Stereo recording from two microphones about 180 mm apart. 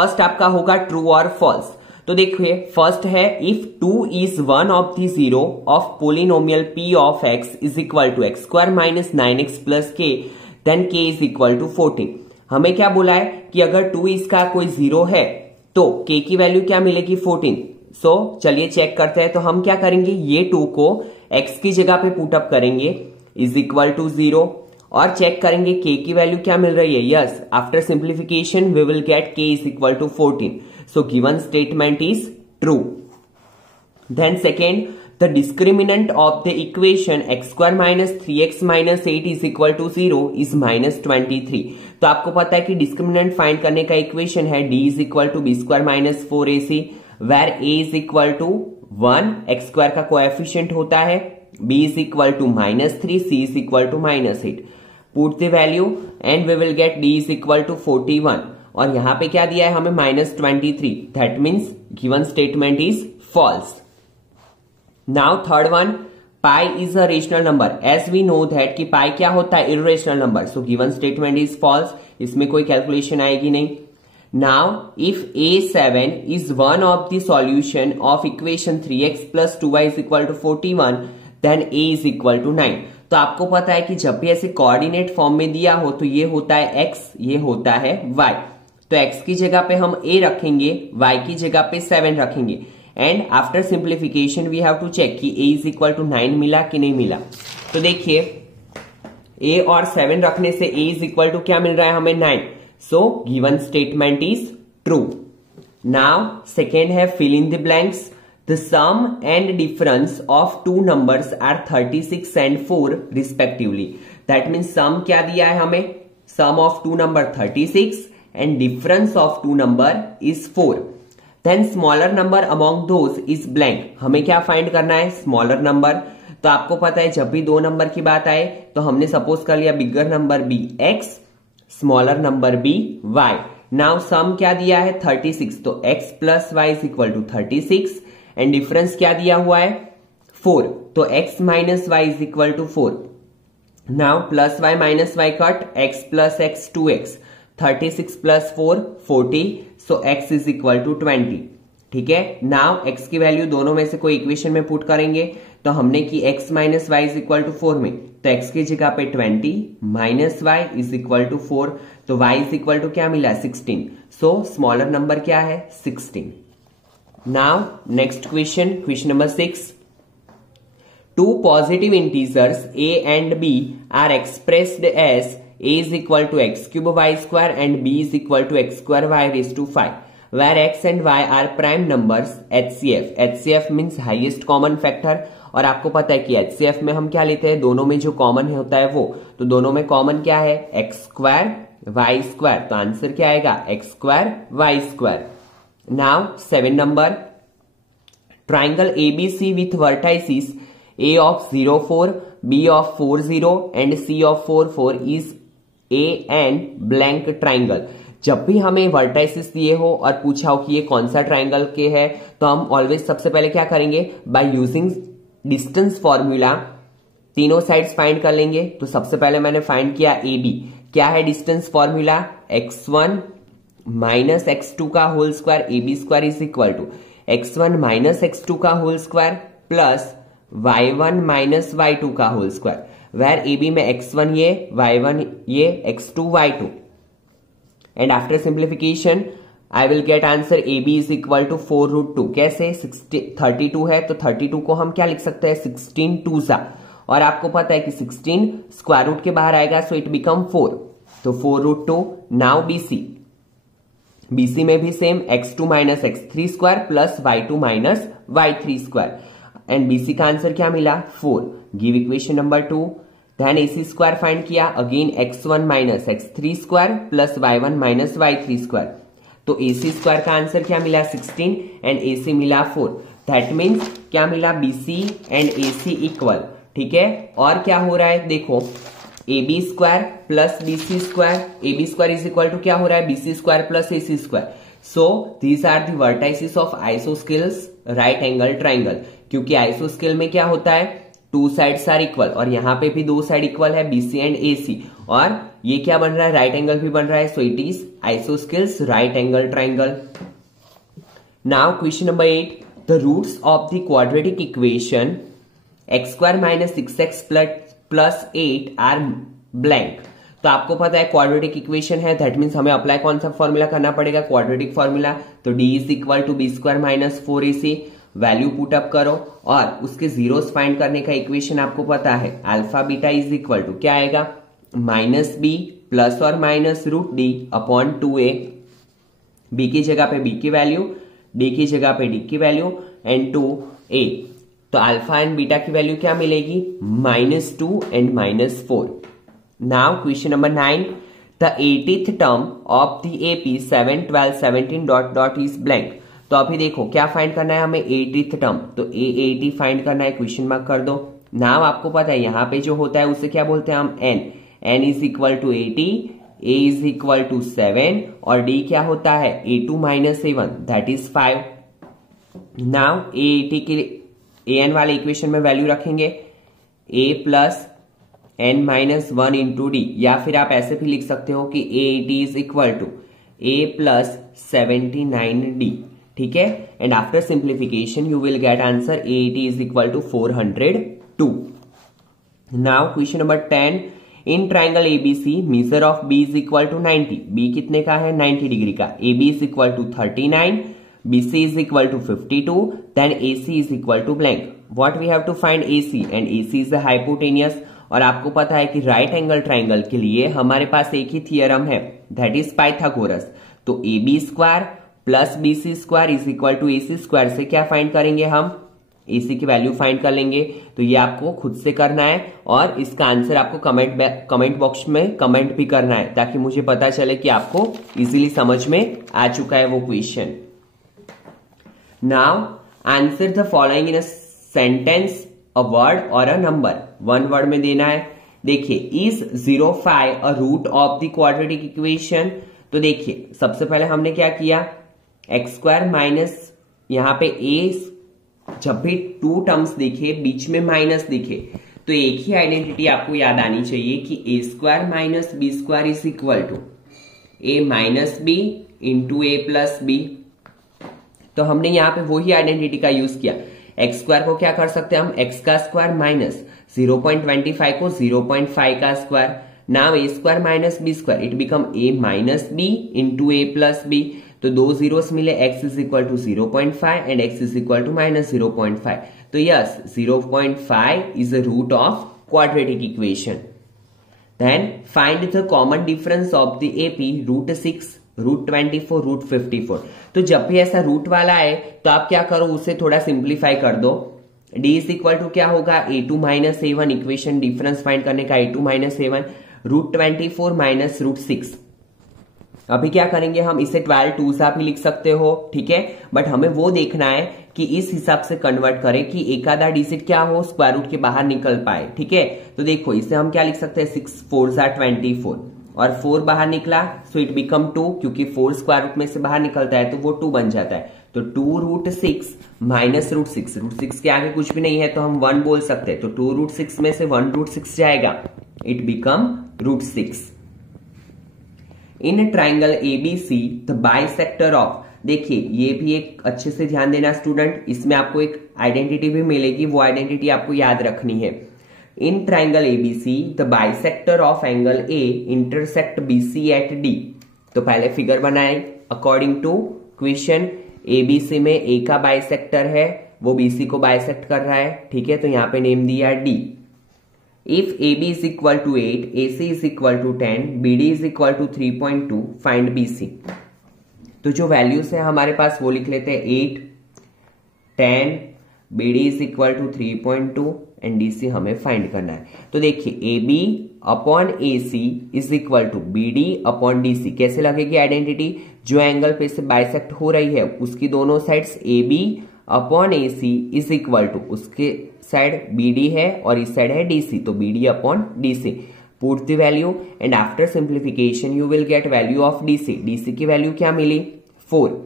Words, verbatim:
First आपका होगा true और फॉल्स। तो देखिए फर्स्ट है if two is one of the zero of polynomial p of x is equal to x square minus nine x plus के then k is equal to fourteen. हमें क्या बोला है कि अगर टू इसका कोई जीरो है तो k की वैल्यू क्या मिलेगी फोर्टीन। सो so, चलिए चेक करते हैं। तो हम क्या करेंगे, ये टू को x की जगह पे पुट अप करेंगे इज इक्वल टू जीरो और चेक करेंगे k की वैल्यू क्या मिल रही है। Yes, after simplification we will get k is equal to fourteen. So given statement is true. Then second, the discriminant of the equation x square minus three x minus eight is equal to zero is minus twenty three. तो आपको पता है कि discriminant find करने का equation है D is equal to be square minus four A C, where A is equal to one, x square का coefficient होता है, B is equal to minus three, C is equal to minus eight. Put the value and we will get D is equal to forty one और यहां पे क्या दिया है हमें minus twenty three. That means given statement is false. Now third one, pi is a rational number. As we know that कि पाई क्या होता है, irrational number. So given statement is false, इसमें कोई कैलकुलेशन आएगी नहीं। Now, if A seven is one of the solution of equation three x plus two y is equal to forty-one, then A is equal to nine. तो आपको पता है कि जब भी ऐसे कोऑर्डिनेट फॉर्म में दिया हो तो ये होता है x, ये होता है y। तो x की जगह पे हम A रखेंगे, y की जगह पे सेवन रखेंगे and after simplification we have to check कि A is equal to nine मिला कि नहीं मिला। तो देखिए A और सेवन रखने से A is equal to क्या मिल रहा है हमें nine. So given statement is true. Now second है fill in the blanks. The sum and difference of two numbers are thirty-six and four respectively. That means sum क्या दिया है हमें, sum of two number thirty-six and difference of two number is four. Then smaller number among those is blank. हमें क्या find करना है, smaller number। तो आपको पता है जब भी दो नंबर की बात आए तो हमने सपोज कर लिया bigger number B x, smaller number B y। Now some क्या दिया है थर्टी सिक्स, तो x plus Y is equal to thirty six and difference क्या दिया हुआ है फोर, तो x minus Y is equal to four. Now plus Y minus Y cut, x plus x to x, thirty six plus four forty, so x is equal to twenty. ठीक है, now x की value दोनों में से कोई equation में put करेंगे तो हमने की x minus Y is equal to four में, तो x की जगह पे twenty minus Y is equal to four, तो y इज इक्वल टू क्या मिला सिक्सटीन। सो स्मॉलर नंबर क्या है sixteen. Now next question, question number six. Two positive integers a and b are expressed as a is equal to x cube y square and b is equal to x square y raised to five, where x and y are prime numbers. H C F, H C F means highest common factor, और आपको पता है कि H C F में हम क्या लेते हैं, दोनों में जो कॉमन होता है वो, तो दोनों में कॉमन क्या है, एक्स स्क्वायर वाई स्क्वायर, तो आंसर क्या आएगा, x square Y square. Now seven number, triangle A B C with vertices A of zero four, B of four zero and C of four four is A and blank triangle. जब भी हमें vertices दिए हो और पूछा हो कि ये कौन सा ट्राइंगल के है, तो हम ऑलवेज सबसे पहले क्या करेंगे, बाय यूजिंग डिस्टेंस फॉर्मूला तीनों साइड्स फाइंड कर लेंगे. तो सबसे पहले मैंने फाइंड किया ए बी, क्या है distance formula, x one minus x to का whole square, A B square is equal to x one minus x to का whole square plus Y one minus Y to का whole square, where A B में x one ये, Y one ये, x to Y to, and after simplification I will get answer A B is equal to four root two. कैसे, thirty-two है तो thirty-two को हम क्या लिख सकते हैं, sixteen two सा, और आपको पता है कि sixteen स्क्वायर रूट के बाहर आएगा, so it become four, तो four root two. now B C, B C में भी same x to minus x three square plus Y to minus Y three square, and B C का answer क्या मिला, four. Give equation number two. Then ए सी square find किया, again x one minus x three square plus Y one minus Y three square, तो ए सी square का answer क्या मिला, sixteen and ए सी मिला four. That means क्या मिला, B C and A C equal. ठीक है, और क्या हो रहा है देखो, A B square plus B C square, A B square is equal to क्या हो रहा है, B C square plus A C square. So these are the vertices of isosceles right angle triangle. क्योंकि आइसोस्केल में क्या होता है, टू साइड्स आर इक्वल, और यहाँ पे भी दो साइड इक्वल है, बीसी एंड एसी, और ये क्या बन रहा है, राइट एंगल भी बन रहा है, so it is isosceles right angle triangle. Now question number eight. The roots of the quadratic equation x square minus six x plus eight are blank. तो आपको पता है क्वाड्रेटिक इक्वेशन है, दैट मीन्स हमें अप्लाई कौन सा formula करना पड़ेगा, क्वाड्रेटिक फॉर्मूला. तो d is equal to be square minus four A C. Value put up करो और उसके जीरोस फाइंड करने का इक्वेशन आपको पता है, alpha beta is equal to क्या आएगा, माइनस बी प्लस और minus root D upon two ए. बी की जगह पे बी की वैल्यू, डी की जगह पे डी की वैल्यू एंड टू ए. तो अल्फा एंड बीटा की वैल्यू क्या मिलेगी, minus two and minus four. Now question number nine. The eightieth term of the A P seven, twelve, seventeen dot dot is blank. तो अभी देखो क्या find करना है हमें, eightieth टर्म. तो A eighty फाइंड करना है, क्वेश्चन मार्क कर दो. नाउ आपको पता है यहाँ पे जो होता है उसे क्या बोलते हैं हम, n. n is equal to eighty, A is equal to seven और D क्या होता है, A two minus A one that is five. Now A eighty के A n वाले इक्वेशन में वैल्यू रखेंगे A plus n minus one into D, या फिर आप ऐसे भी लिख सकते हो कि A eighty is equal to A plus seventy nine D. ठीक है, and after simplification you will get answer A eighty is equal to four hundred to. Now question number ten. In triangle ABC measure of B is equal to ninety. B कितने का है, ninety degree का. A B is equal to thirty nine, B C is equal to fifty to, then A C is equal to blank. What we have to find A C, and A C is the hypotenuse. और आपको पता है कि right angle triangle के लिए हमारे पास एक ही theorem है, दैट इज पाइथागोरस. तो A B square plus B C square is equal to A C square से क्या फाइंड करेंगे हम, ए सी की वैल्यू फाइंड कर लेंगे. तो ये आपको खुद से करना है और इसका आंसर आपको कमेंट कमेंट बॉक्स में कमेंट भी करना है, ताकि मुझे पता चले कि आपको इजीली समझ में आ चुका है वो question. Now answer the following in a sentence, a word और अ नंबर. वन वर्ड में देना है. देखिए, is zero five a root of the quadratic equation. तो देखिए सबसे पहले हमने क्या किया, एक्स स्क्वायर माइनस यहां पे ए, जब भी टू टर्म्स दिखे बीच में माइनस दिखे तो एक ही आइडेंटिटी आपको याद आनी चाहिए कि ए square minus B square is equal to A minus B into A plus B. तो हमने यहां पे वही आइडेंटिटी का यूज किया. एक्स स्क्वायर को क्या कर सकते हैं हम, एक्स का square minus zero point two five को जीरो पॉइंट फाइव का square. Now A square minus B square it become a minus B into A plus B. तो दो जीरोस मिले, x is equal to zero point five and x is equal to minus zero point five. तो yes, zero point five is the root of quadratic equation. Then find the common difference of the AP root six, root twenty four, root fifty four. तो जब भी ऐसा root वाला है तो आप क्या करो, उसे थोड़ा सिंप्लीफाई कर दो. d इज इक्वल टू क्या होगा, ए to minus A one. Equation difference find करने का ए to minus A one, root twenty four minus root six. अभी क्या करेंगे हम, इसे ट्वेल्व टू सा भी लिख सकते हो, ठीक है, बट हमें वो देखना है कि इस हिसाब से कन्वर्ट करें कि एक आधा डिजिट क्या हो, स्क्वायर रूट के बाहर निकल पाए. ठीक है, तो देखो इसे हम क्या लिख सकते हैं, सिक्स फोर सा ट्वेंटी फोर और फोर बाहर निकला सो इट बिकम टू, क्योंकि फोर स्क्वायर रूट में से बाहर निकलता है तो वो टू बन जाता है. तो to root six minus root six, root six के आगे कुछ भी नहीं है तो हम वन बोल सकते हैं. तो टू रूट सिक्स में से वन रूट सिक्स जाएगा, it become root six. In triangle ABC the bisector of, देखिए ये भी एक अच्छे से ध्यान देना स्टूडेंट, इसमें आपको एक आइडेंटिटी भी मिलेगी, वो आइडेंटिटी आपको याद रखनी है. In triangle ABC the bisector of angle A intersect BC eight D. तो पहले फिगर बनाए अकॉर्डिंग टू क्वेश्चन. एबीसी में ए का बाइसेक्टर है, वो बीसी को बाइसेक्ट कर रहा है, ठीक है, तो यहां पे नेम दिया D. If A B is equal to eight, A C is equal to ten, B D is equal to three point two, find B C. तो जो वैल्यूज है हमारे पास वो लिख लेते हैं eight, ten, B D is equal to three point two and D C हमें find करना है. तो देखिए A B upon A C is equal to B D upon D C. कैसे लगेगी आइडेंटिटी, जो एंगल पे से बाइसेक्ट हो रही है उसकी दोनों sides A B upon A C is equal to, उसके साइड बी डी है और इस साइड है डी सी, तो B D upon D C. Put the value and after simplification you will get value of D C. D C की value क्या मिली, four.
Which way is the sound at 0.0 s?
35° left (ahead or behind).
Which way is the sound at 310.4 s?
35° left (ahead or behind).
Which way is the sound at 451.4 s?
45° left (ahead or behind).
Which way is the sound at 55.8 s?
30° left (ahead or behind).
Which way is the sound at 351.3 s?
30° left (ahead or behind).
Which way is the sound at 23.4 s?
35° left (ahead or behind).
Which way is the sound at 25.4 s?
35° left (ahead or behind).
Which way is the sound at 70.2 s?
25° left (ahead or behind).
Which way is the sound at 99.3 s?
40° left (ahead or behind).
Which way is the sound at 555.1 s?
50° left (ahead or behind).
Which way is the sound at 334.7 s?
35° left (ahead or behind).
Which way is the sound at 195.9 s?
30° left (ahead or behind).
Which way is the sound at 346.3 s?
30° left (ahead or behind).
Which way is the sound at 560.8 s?
50° left (ahead or behind).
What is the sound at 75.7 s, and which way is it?
Speech, 35° left (ahead or behind).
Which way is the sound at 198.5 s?
30° left (ahead or behind).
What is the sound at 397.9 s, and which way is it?
Speech, 35° left (ahead or behind).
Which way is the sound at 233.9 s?
35° left (ahead or behind).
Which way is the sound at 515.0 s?
50° left (ahead or behind).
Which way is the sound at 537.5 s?
45° left (ahead or behind).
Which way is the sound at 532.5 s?
35° left (ahead or behind).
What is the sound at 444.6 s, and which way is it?
Speech, 75° left (ahead or behind).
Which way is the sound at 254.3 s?
30° left (ahead or behind).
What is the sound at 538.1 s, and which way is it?
Speech, 45° left (ahead or behind).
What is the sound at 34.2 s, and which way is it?
Speech, 35° left (ahead or behind).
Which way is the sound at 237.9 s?
30° left (ahead or behind).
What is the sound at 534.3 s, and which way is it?
Speech, 65° left (ahead or behind).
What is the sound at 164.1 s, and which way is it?
A man's voice, 40° left (ahead or behind).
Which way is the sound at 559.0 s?
60° left (ahead or behind).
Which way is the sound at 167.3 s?
35° left (ahead or behind).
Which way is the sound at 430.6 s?
45° left (ahead or behind).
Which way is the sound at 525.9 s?
40° left (ahead or behind).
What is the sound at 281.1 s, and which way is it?
Speech, 35° left (ahead or behind).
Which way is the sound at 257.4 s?
30° left (ahead or behind).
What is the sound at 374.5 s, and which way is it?
Speech, 45° left (ahead or behind).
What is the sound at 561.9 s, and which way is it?
Speech, 45° left (ahead or behind).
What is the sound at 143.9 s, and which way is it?
Speech, 35° left (ahead or behind).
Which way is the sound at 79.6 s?
40° left (ahead or behind).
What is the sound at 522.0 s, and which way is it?
Speech, 35° left (ahead or behind).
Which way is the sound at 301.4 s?
30° left (ahead or behind).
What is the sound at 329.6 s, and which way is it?
Speech, 35° left (ahead or behind).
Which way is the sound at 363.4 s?
30° left (ahead or behind).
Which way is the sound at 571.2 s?
50° left (ahead or behind).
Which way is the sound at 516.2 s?
55° left (ahead or behind).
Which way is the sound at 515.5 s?
35° left (ahead or behind).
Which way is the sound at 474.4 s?
50° left (ahead or behind).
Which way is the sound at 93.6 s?
35° left (ahead or behind).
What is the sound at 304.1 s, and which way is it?
Speech, 35° left (ahead or behind).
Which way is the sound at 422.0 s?
40° left (ahead or behind).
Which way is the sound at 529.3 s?
55° left (ahead or behind).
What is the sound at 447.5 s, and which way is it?
Speech, 65° left (ahead or behind).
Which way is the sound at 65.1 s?
30° left (ahead or behind).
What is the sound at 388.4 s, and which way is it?
Speech, 40° left (ahead or behind).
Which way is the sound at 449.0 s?
65° left (ahead or behind).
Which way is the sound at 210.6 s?
30° left (ahead or behind).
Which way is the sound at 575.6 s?
50° left (ahead or behind).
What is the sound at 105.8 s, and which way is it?
Speech, 35° left (ahead or behind).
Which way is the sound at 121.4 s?
35° left (ahead or behind).